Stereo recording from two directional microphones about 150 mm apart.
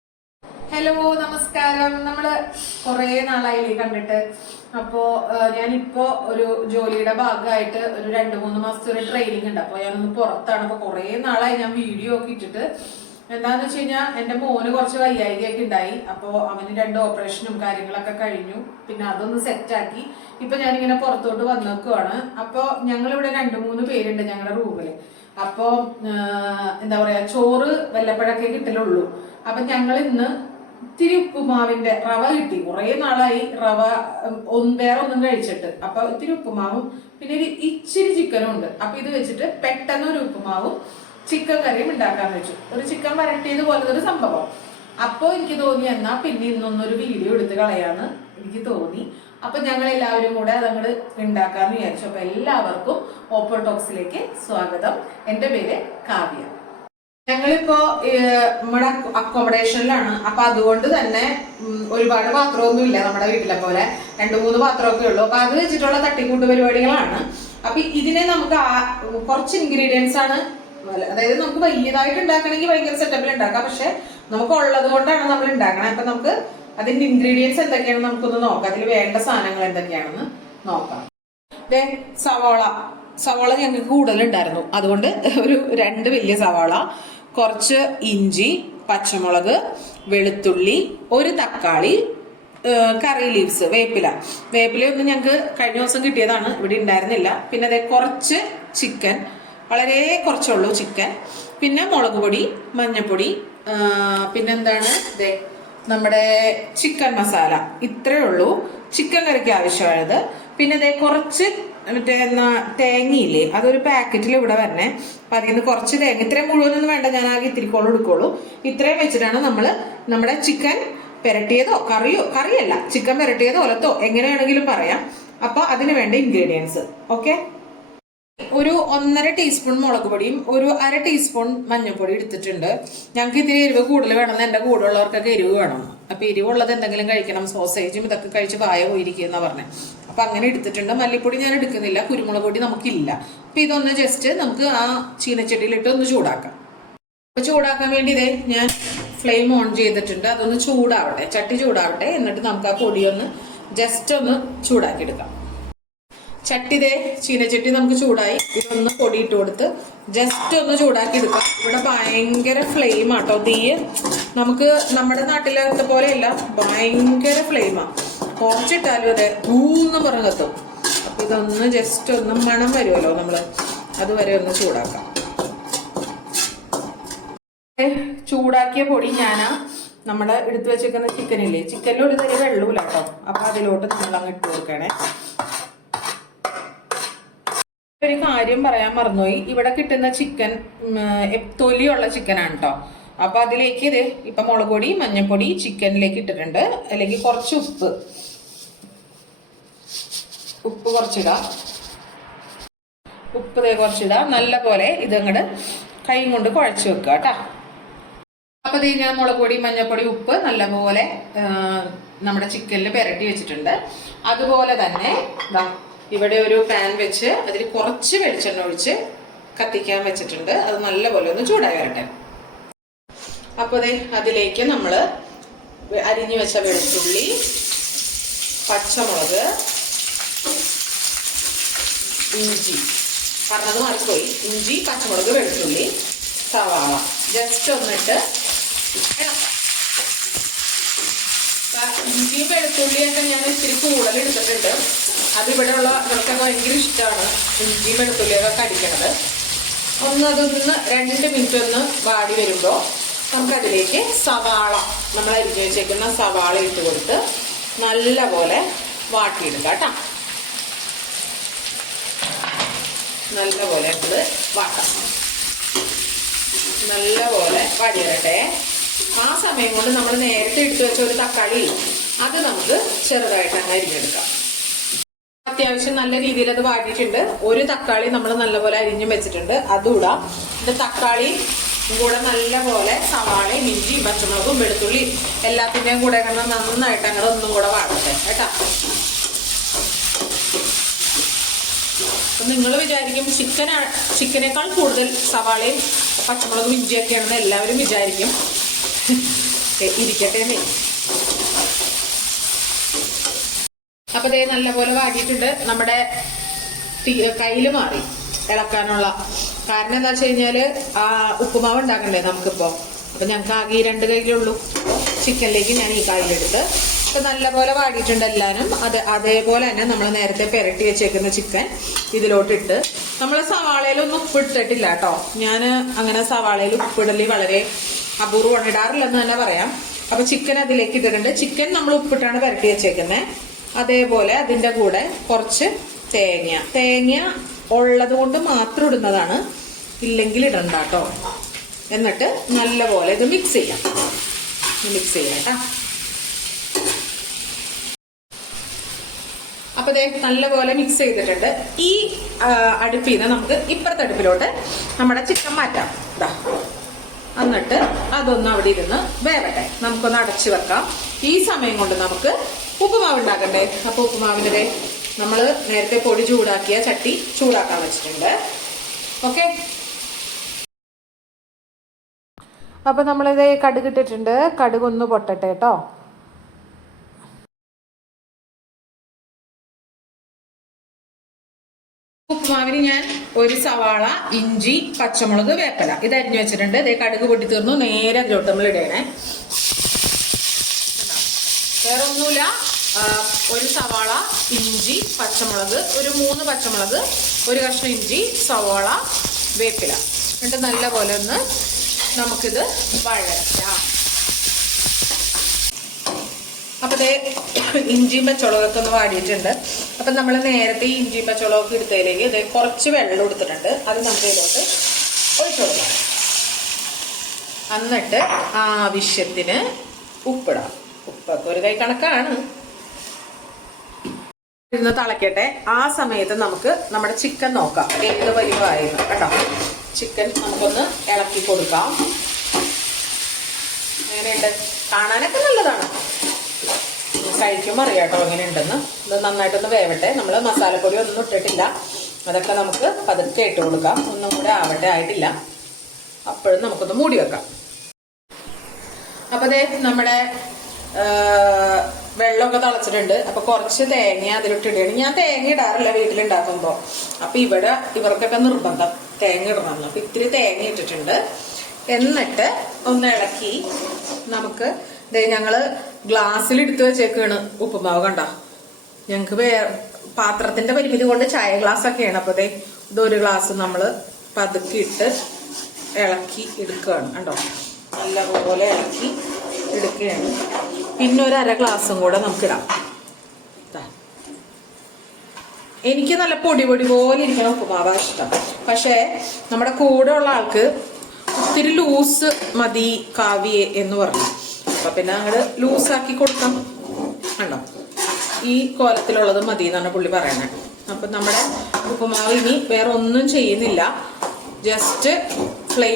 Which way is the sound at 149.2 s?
90° left.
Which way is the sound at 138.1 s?
90° left.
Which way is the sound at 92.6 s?
70° left (ahead or behind).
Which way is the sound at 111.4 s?
90° left.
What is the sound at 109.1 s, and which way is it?
A woman's voice, 90° left.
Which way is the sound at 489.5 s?
20° left (ahead or behind).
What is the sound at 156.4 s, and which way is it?
A woman's voice, 55° left (ahead or behind).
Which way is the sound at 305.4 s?
40° left (ahead or behind).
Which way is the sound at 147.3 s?
70° left (ahead or behind).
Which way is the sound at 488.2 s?
35° left (ahead or behind).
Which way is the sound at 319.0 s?
65° left (ahead or behind).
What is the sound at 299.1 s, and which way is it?
Speech, 40° left (ahead or behind).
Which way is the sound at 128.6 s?
90° left.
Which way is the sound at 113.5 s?
90° left.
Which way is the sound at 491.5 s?
30° left (ahead or behind).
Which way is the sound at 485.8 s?
25° left (ahead or behind).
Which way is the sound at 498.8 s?
35° left (ahead or behind).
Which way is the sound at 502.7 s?
35° left (ahead or behind).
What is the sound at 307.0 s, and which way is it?
A woman's voice, 55° left (ahead or behind).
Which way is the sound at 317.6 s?
30° left (ahead or behind).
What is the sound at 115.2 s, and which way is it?
A woman's voice, 90° left.